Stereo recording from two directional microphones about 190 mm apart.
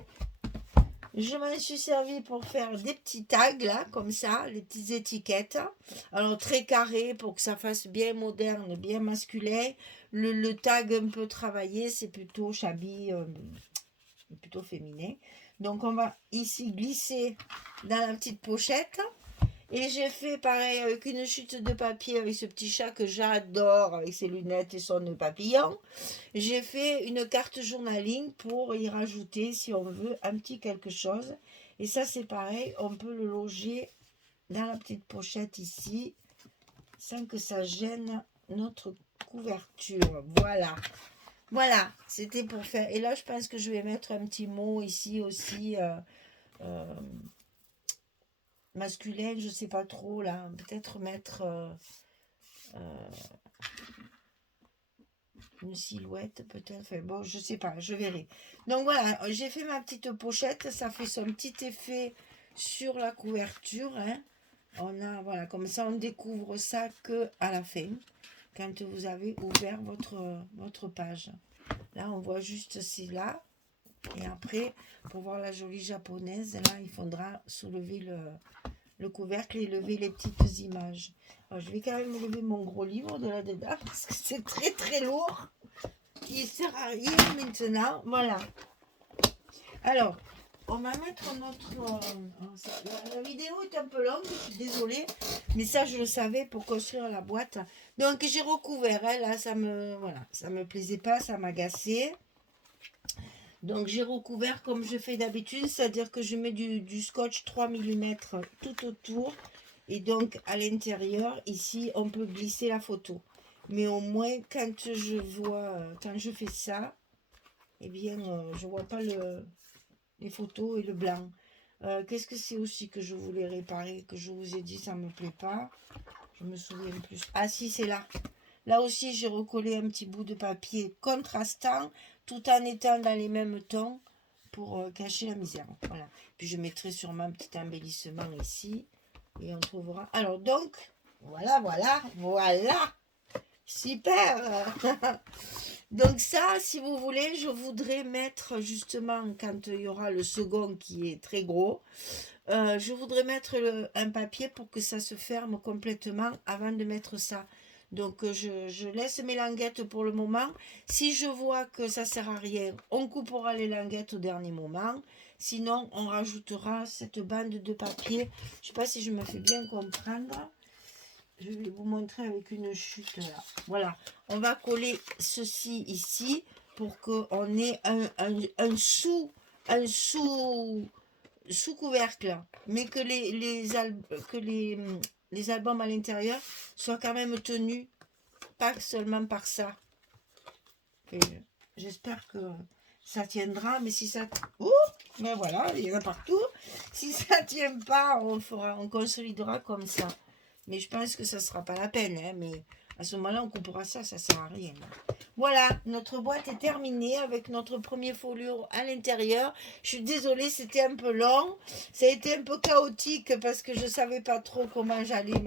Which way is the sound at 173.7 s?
35° right (ahead or behind).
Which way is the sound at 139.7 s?
40° right (ahead or behind).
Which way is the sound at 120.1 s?
35° right (ahead or behind).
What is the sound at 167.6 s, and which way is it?
Speech, 35° right (ahead or behind).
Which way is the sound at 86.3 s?
55° right (ahead or behind).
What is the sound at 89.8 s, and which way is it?
Speech, 45° right (ahead or behind).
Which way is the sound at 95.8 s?
35° right (ahead or behind).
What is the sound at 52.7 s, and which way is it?
Speech, 45° right (ahead or behind).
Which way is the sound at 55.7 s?
40° right (ahead or behind).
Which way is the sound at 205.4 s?
40° right (ahead or behind).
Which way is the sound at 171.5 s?
30° right (ahead or behind).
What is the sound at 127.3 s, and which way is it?
Speech, 40° right (ahead or behind).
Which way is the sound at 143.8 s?
40° right (ahead or behind).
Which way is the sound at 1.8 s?
45° right (ahead or behind).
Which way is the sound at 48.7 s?
45° right (ahead or behind).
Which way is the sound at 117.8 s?
45° right (ahead or behind).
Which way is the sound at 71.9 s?
45° right (ahead or behind).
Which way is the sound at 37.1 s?
40° right (ahead or behind).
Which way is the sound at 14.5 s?
40° right (ahead or behind).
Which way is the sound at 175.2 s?
40° right (ahead or behind).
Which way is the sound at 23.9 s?
40° right (ahead or behind).